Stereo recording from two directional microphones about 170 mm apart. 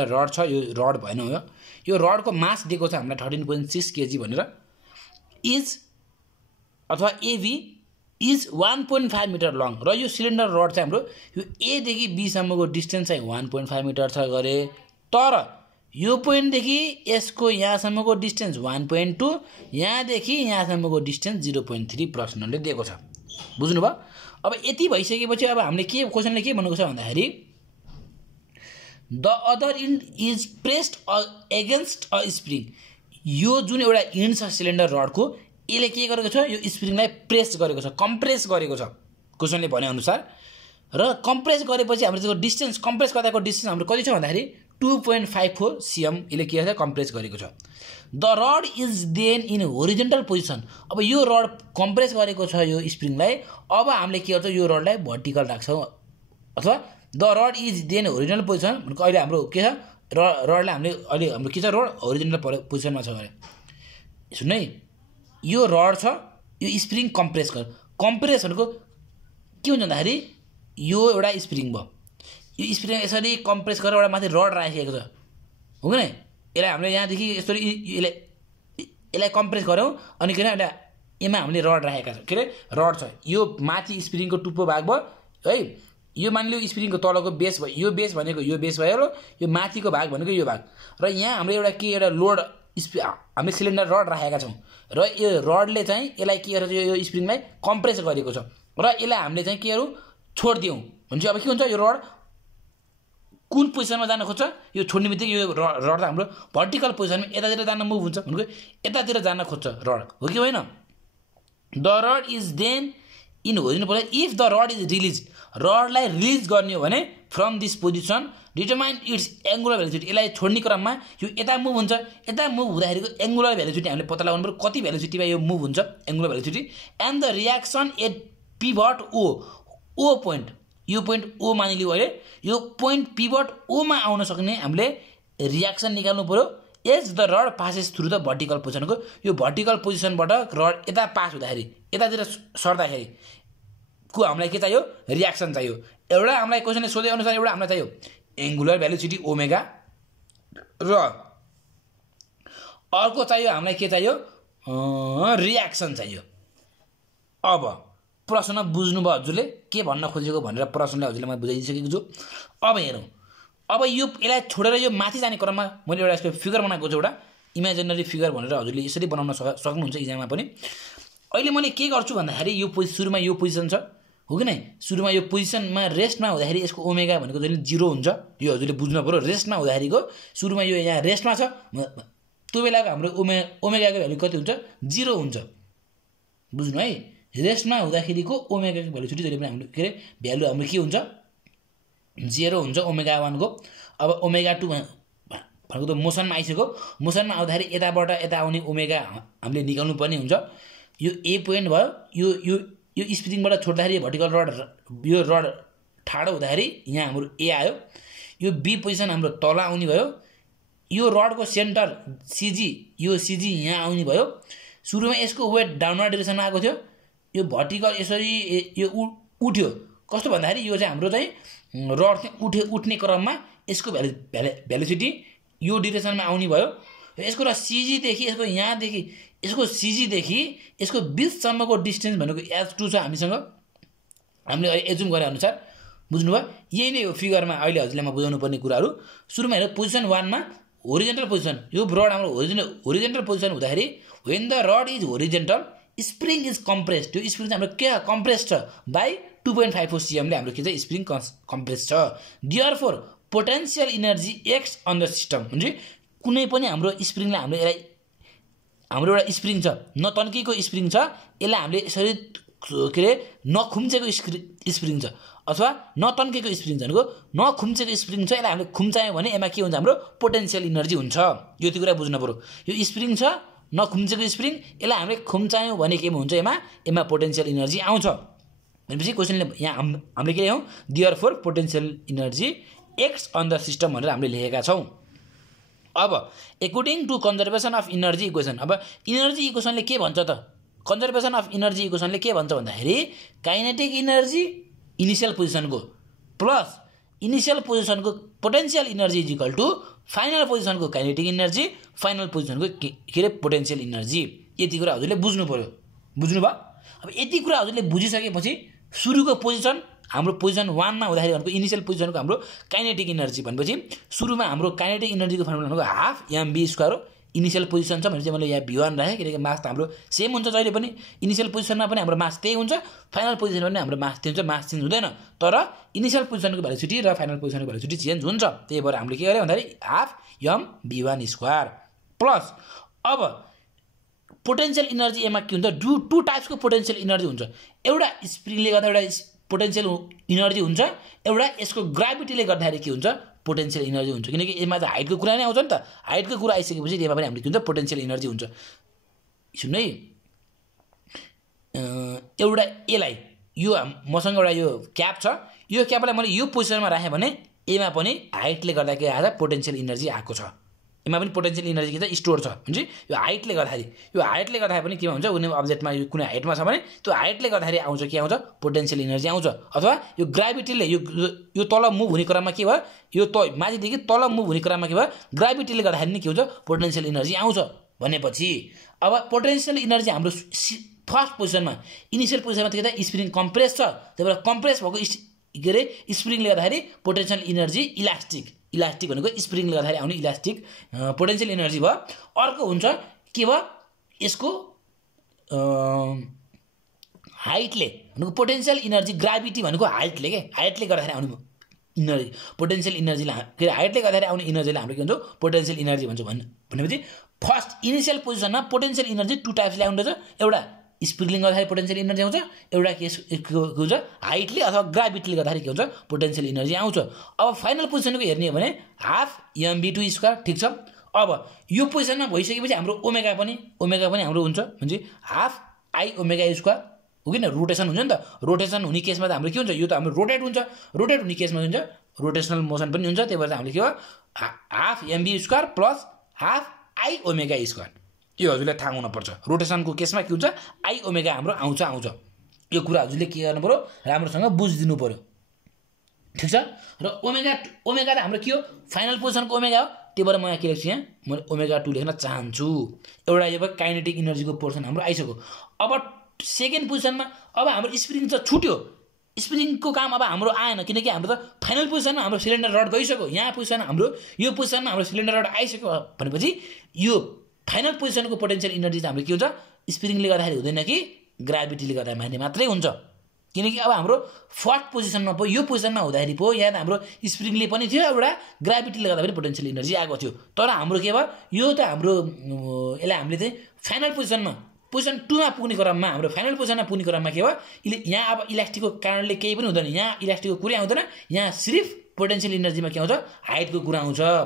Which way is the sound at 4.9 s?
35° right (ahead or behind).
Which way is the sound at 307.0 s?
45° right (ahead or behind).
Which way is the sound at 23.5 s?
25° right (ahead or behind).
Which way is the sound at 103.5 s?
40° right (ahead or behind).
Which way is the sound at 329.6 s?
40° right (ahead or behind).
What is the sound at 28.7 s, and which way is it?
Speech, 65° right (ahead or behind).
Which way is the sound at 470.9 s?
45° right (ahead or behind).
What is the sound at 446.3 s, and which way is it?
Speech, 90° right.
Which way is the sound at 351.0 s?
50° right (ahead or behind).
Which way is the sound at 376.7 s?
40° right (ahead or behind).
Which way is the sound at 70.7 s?
50° right (ahead or behind).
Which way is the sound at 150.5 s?
30° right (ahead or behind).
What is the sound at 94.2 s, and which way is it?
Speech, 30° right (ahead or behind).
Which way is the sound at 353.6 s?
45° right (ahead or behind).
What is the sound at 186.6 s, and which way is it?
Speech, 55° right (ahead or behind).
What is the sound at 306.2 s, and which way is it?
Speech, 55° right (ahead or behind).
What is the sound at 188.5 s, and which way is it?
Speech, 55° right (ahead or behind).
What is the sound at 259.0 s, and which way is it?
Speech, 45° right (ahead or behind).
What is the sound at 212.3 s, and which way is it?
Speech, 50° right (ahead or behind).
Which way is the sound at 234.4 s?
45° right (ahead or behind).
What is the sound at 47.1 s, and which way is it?
Speech, 35° right (ahead or behind).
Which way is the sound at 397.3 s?
40° right (ahead or behind).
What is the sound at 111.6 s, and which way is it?
Speech, 45° right (ahead or behind).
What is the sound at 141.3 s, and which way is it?
Speech, 35° right (ahead or behind).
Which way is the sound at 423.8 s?
45° right (ahead or behind).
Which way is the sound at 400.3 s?
40° right (ahead or behind).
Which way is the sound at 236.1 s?
50° right (ahead or behind).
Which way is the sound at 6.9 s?
35° right (ahead or behind).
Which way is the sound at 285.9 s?
45° right (ahead or behind).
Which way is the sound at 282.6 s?
40° right (ahead or behind).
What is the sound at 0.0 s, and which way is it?
Speech, 40° right (ahead or behind).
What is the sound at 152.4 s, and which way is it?
Speech, 40° right (ahead or behind).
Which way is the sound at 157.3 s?
35° right (ahead or behind).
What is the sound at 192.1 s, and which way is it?
Speech, 55° right (ahead or behind).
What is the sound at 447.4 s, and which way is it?
Speech, 55° right (ahead or behind).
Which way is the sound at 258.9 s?
45° right (ahead or behind).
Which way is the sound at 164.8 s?
40° right (ahead or behind).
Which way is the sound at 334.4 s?
40° right (ahead or behind).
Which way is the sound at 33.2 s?
55° right (ahead or behind).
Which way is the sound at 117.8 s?
40° right (ahead or behind).